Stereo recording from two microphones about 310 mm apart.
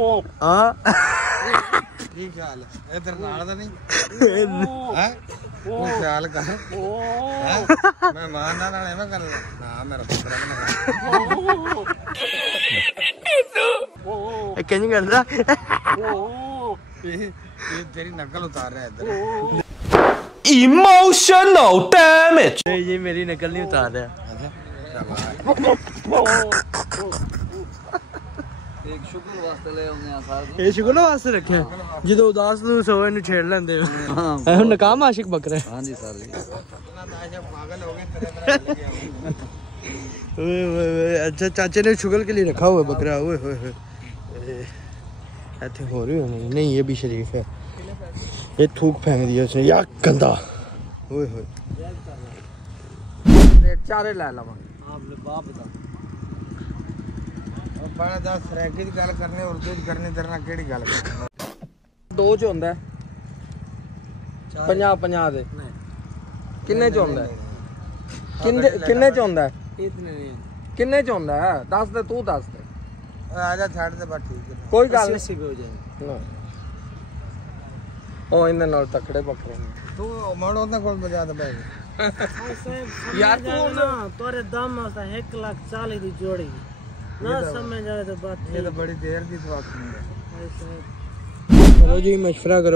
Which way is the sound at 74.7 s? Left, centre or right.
Centre.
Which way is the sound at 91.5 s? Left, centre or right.
Centre.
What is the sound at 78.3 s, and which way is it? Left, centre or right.
Speech, left.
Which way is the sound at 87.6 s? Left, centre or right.
Centre.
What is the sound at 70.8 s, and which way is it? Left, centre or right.
Speech, centre.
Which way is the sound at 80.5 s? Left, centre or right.
Centre.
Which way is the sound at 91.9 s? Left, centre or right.
Centre.